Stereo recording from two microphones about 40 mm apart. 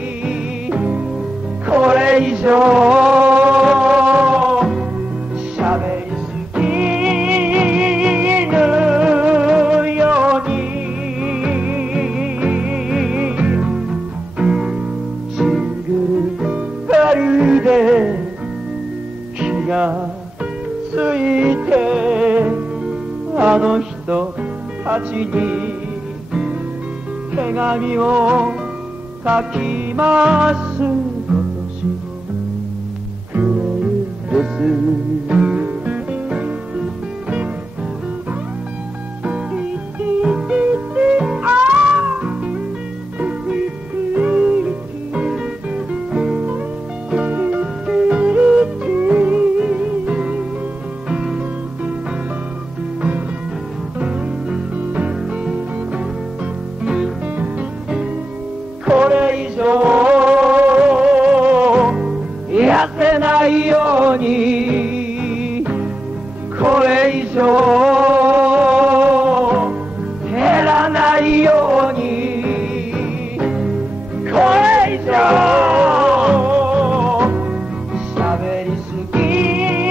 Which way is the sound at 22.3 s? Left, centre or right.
Right.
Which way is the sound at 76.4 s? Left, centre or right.
Right.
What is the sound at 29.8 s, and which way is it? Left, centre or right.
Music, right.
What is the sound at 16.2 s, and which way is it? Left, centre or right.
Music, right.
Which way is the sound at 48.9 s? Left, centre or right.
Right.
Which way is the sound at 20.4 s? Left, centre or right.
Right.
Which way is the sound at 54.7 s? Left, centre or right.
Right.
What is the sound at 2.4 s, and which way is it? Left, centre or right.
Music, right.